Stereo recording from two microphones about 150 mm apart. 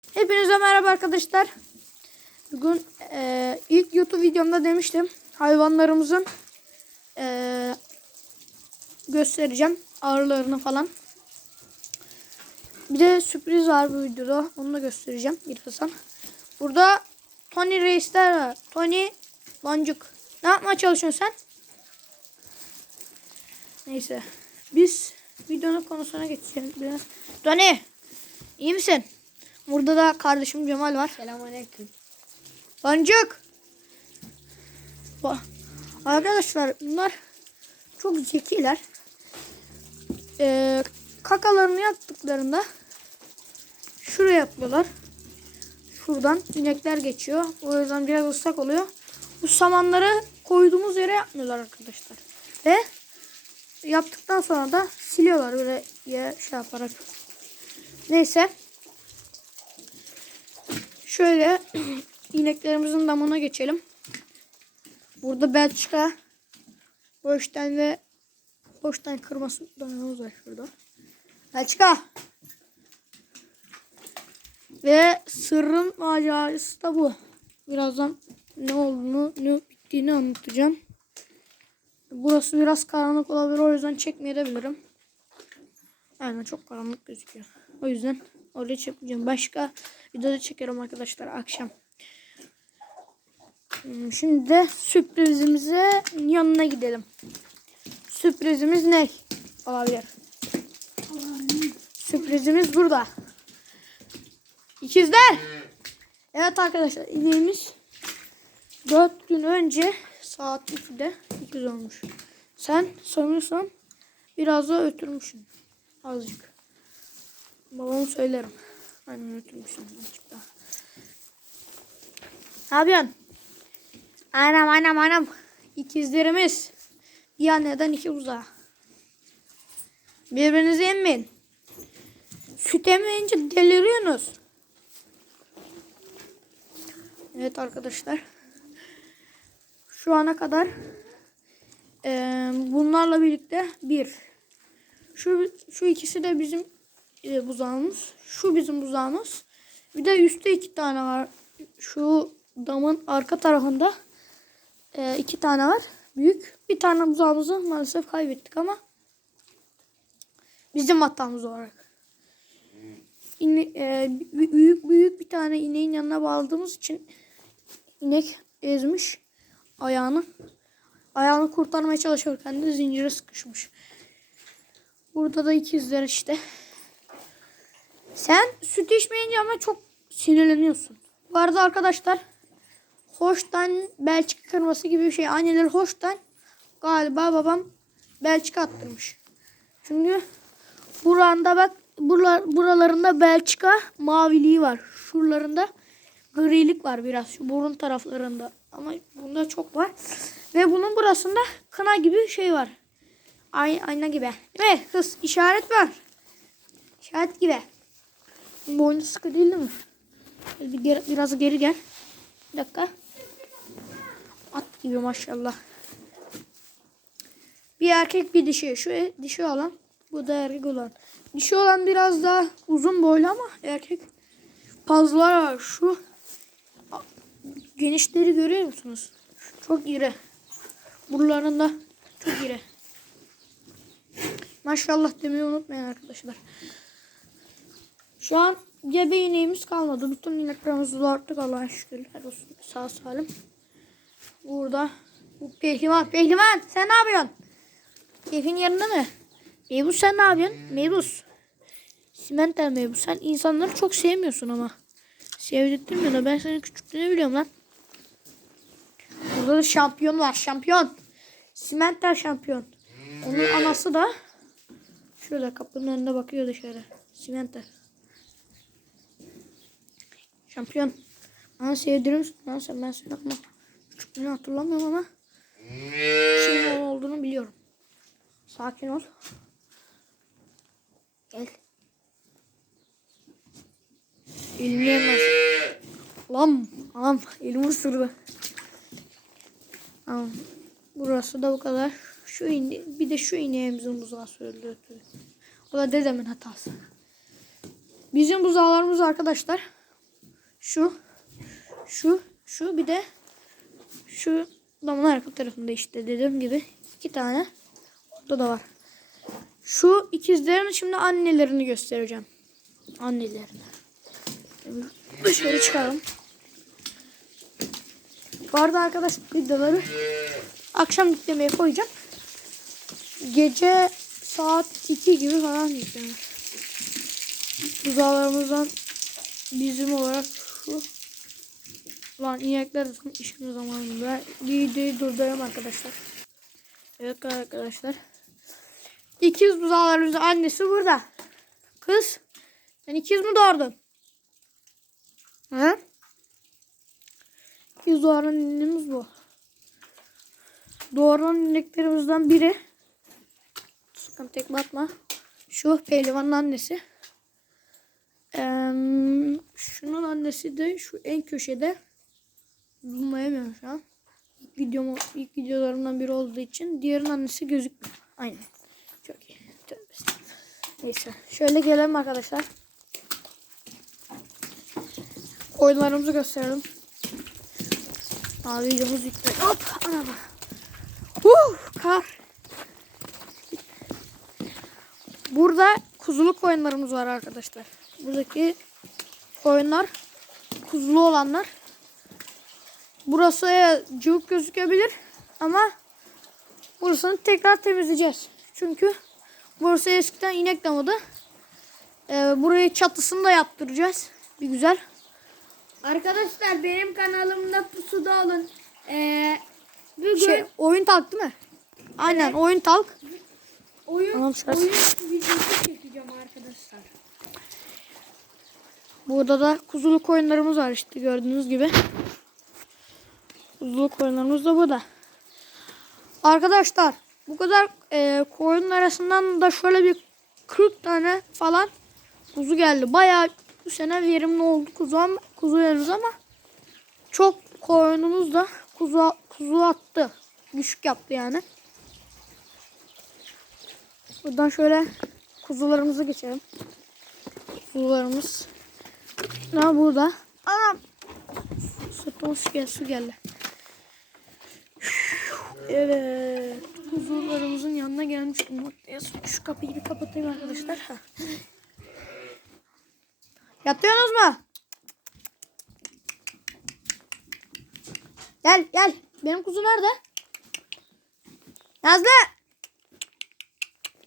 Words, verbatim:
Hepinize merhaba arkadaşlar. Bugün e, ilk YouTube videomda demiştim. Hayvanlarımızın e, göstereceğim. Ağırlarını falan. Bir de sürpriz var bu videoda. Onu da göstereceğim birazdan. Burada Tony Reisler var. Tony Boncuk. Ne yapmaya çalışıyorsun sen? Neyse. Biz videonun konusuna geçeceğiz. Tony. İyi misin? Burada da kardeşim Cemal var. Selamünaleyküm. Boncuk. Arkadaşlar bunlar çok zekiler. Ee, kakalarını yaptıklarında şuraya yapıyorlar. Şuradan inekler geçiyor. O yüzden biraz ıslak oluyor. Bu samanları koyduğumuz yere yapmıyorlar arkadaşlar. Ve yaptıktan sonra da siliyorlar böyle ya şey yaparak. Neyse. Şöyle ineklerimizin damına geçelim. Burada Belçika Holstein ve Holstein kırması danamız var şurada. Belçika. Ve sırrın macerası da bu. Birazdan ne olduğunu, ne bittiğini anlatacağım. Burası biraz karanlık olabilir, o yüzden çekmeyebilirim. Aynen çok karanlık gözüküyor. O yüzden oraya çekmeyeceğim. Başka videoda çekerim arkadaşlar akşam. Şimdi de sürprizimize yanına gidelim. Sürprizimiz ne olabilir? Sürprizimiz burada. İkizler. Evet arkadaşlar, ineğimiz dört gün önce saat ikide ikiz olmuş. Sen sanıyorsan biraz daha ötürmüşsün. Azıcık. Babamı söylerim. Aynen ötürmüşsün azıcık daha. Ne yapıyorsun? Anam anam anam. İkizlerimiz. Bir anneden iki buzağı. Birbirinizi emmeyin. Süt emeyince deliriyorsunuz. Evet arkadaşlar. Şu ana kadar e, bunlarla birlikte bir. Şu, şu ikisi de bizim e, buzağımız. Şu bizim buzağımız. Bir de üstte iki tane var. Şu damın arka tarafında e, iki tane var. Büyük. Bir tane buzağımızı maalesef kaybettik ama bizim hatamız olarak. İne, e, büyük büyük bir tane ineğin yanına bağladığımız için inek ezmiş ayağını. Ayağını kurtarmaya çalışırken de zincire sıkışmış. Burada da ikizler işte. Sen süt içmeyince ama çok sinirleniyorsun. Bu arada arkadaşlar Holstein Belçika kırması gibi bir şey. Anneleri Holstein, galiba babam Belçika attırmış. Çünkü buranda bak, buralarında Belçika maviliği var. Şuralarında grilik var biraz. Şu burun taraflarında. Ama bunda çok var. Ve bunun burasında kına gibi şey var. Ay, ayna gibi. Değil mi? Kız işaret var. İşaret gibi. Boynu sıkı değil mi? Bir geri, biraz geri gel. Bir dakika. At gibi maşallah. Bir erkek bir dişi. Şu dişi olan. Bu da erkek olan. Dişi olan biraz daha uzun boylu ama erkek fazla var. Şu genişleri görüyor musunuz? Çok iri. Buralarında çok iri. Maşallah demeyi unutmayın arkadaşlar. Şu an gebe ineğimiz kalmadı. Bütün ineklerimiz uzattık Allah'a şükürler olsun. Sağ salim. Burada. Bu pehlivan. Pehlivan sen ne yapıyorsun? Keyfin yerinde mi? Meybuz sen ne yapıyorsun? Meybuz. Simenter Meybuz. Sen insanları çok sevmiyorsun ama. Sevdirtmiyor da ben senin küçüklüğünü biliyorum lan. Burada da şampiyon var. Şampiyon. Simenter şampiyon. Onun anası da şurada kapının önünde bakıyor dışarı. Simenter. Şampiyon. Bana sevdirir misin? Ben, sen, ben seni ama küçüklüğünü hatırlamıyorum ama şimdi ne olduğunu biliyorum. Sakin ol. Gel. Elimi yemez. Lan. Anam elimi ısırdı. Tamam. Burası da bu kadar. Şu ine, bir de şu ineğimizin buzağı söylüyor. O da dedemin hatası. Bizim buzağlarımız arkadaşlar. Şu. Şu. Şu bir de şu damın arka tarafında işte dediğim gibi iki tane. Orada da var. Şu ikizlerin şimdi annelerini göstereceğim. Annelerini. Dışarı çıkalım. Bu arada arkadaşlar videoları akşam yüklemeye koyacağım. Gece saat iki gibi falan yüklenir. Buzağlarımızdan bizim olarak şu. Lan inekler işimiz zamanında. Videoyu durdurayım arkadaşlar. Evet arkadaşlar. İkiz buzağlarımızın annesi burada. Kız. Sen ikiz mi doğurdun? He? İkiz doğuran ineklerimiz bu. Doğuran ineklerimizden biri. Sakın tekme atma. Şu pehlivanın annesi. Ee, şunun annesi de şu en köşede. Bulmayamıyorum şu an. İlk, videomu, ilk videolarımdan biri olduğu için diğerinin annesi gözükmüyor. Aynen. Çok iyi. Neyse. Şöyle gelelim arkadaşlar. Oyunlarımızı gösterelim. Abi videomuz bitti. Hop. Anam. Huh, kar. Burada kuzuluk oyunlarımız var arkadaşlar. Buradaki oyunlar kuzulu olanlar. Burası cıvık gözükebilir ama burasını tekrar temizleyeceğiz. Çünkü burası eskiden inek damıydı. Ee, burayı çatısını da yaptıracağız. Bir güzel. Arkadaşlar benim kanalımda pusuda olun. Ee, bugün şey, oyun talk değil mi? Aynen evet. Oyun talk. Oyun, oyun videosu çekeceğim arkadaşlar. Burada da kuzuluk oyunlarımız var işte gördüğünüz gibi. Kuzuluk oyunlarımız da burada. Arkadaşlar bu kadar e, koyun arasından da şöyle bir kırk tane falan kuzu geldi. Bayağı bu sene verimli oldu kuzu ama, kuzularımız ama çok koyunumuz da kuzu, kuzu attı. Düşük yaptı yani. Buradan şöyle kuzularımızı geçelim. Kuzularımız ne burada? Anam. Sırtıma su geldi, su geldi. Evet. Kuzularımızın yanına gelmiştim. Şu kapıyı bir kapatayım arkadaşlar. Ha. Yatıyorsunuz mu? Gel gel. Benim kuzu nerede? Nazlı.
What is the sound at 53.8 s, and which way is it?
Speech, 10° left (ahead or behind).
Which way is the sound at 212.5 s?
30° left (ahead or behind).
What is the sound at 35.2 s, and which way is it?
Speech, 5° left (ahead or behind).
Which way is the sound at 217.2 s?
10° left (ahead or behind).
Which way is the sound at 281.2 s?
10° left (ahead or behind).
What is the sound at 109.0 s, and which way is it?
A child's voice, 30° left (ahead or behind).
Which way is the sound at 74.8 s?
5° left (ahead or behind).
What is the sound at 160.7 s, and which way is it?
Speech, 5° left (ahead or behind).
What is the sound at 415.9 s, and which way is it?
Speech, 90° right.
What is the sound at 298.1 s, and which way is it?
A woman's voice, 40° left (ahead or behind).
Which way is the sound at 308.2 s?
15° left (ahead or behind).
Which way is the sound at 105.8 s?
20° left (ahead or behind).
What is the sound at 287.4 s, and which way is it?
Speech, 10° right (ahead or behind).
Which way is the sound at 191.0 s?
10° right (ahead or behind).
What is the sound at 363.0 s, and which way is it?
Speech, 5° left (ahead or behind).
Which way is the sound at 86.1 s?
10° left (ahead or behind).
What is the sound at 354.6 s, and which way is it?
Speech, 10° left (ahead or behind).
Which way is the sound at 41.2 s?
20° left (ahead or behind).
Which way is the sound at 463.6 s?
15° left (ahead or behind).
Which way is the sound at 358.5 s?
20° left (ahead or behind).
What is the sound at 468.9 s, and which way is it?
A child's voice, 30° left (ahead or behind).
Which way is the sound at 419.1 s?
Centre (ahead or behind).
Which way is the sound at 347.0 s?
15° left (ahead or behind).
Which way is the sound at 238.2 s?
40° left (ahead or behind).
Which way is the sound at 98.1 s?
Centre (ahead or behind).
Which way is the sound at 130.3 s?
5° left (ahead or behind).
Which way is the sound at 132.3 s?
5° left (ahead or behind).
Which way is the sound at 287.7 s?
10° left (ahead or behind).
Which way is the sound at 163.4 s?
20° left (ahead or behind).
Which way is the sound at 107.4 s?
35° left (ahead or behind).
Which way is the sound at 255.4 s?
5° left (ahead or behind).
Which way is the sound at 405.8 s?
70° right (ahead or behind).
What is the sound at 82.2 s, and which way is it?
Speech, 15° left (ahead or behind).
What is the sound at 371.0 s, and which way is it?
Speech, 10° left (ahead or behind).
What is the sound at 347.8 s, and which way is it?
Speech, 25° left (ahead or behind).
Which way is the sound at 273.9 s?
10° left (ahead or behind).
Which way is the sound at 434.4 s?
15° right (ahead or behind).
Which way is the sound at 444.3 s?
20° left (ahead or behind).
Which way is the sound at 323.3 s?
10° left (ahead or behind).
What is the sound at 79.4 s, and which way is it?
Speech, 90° left.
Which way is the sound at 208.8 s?
25° left (ahead or behind).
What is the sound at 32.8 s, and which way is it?
Speech, centre (ahead or behind).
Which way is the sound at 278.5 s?
10° left (ahead or behind).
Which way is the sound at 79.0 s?
15° left (ahead or behind).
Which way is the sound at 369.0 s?
10° left (ahead or behind).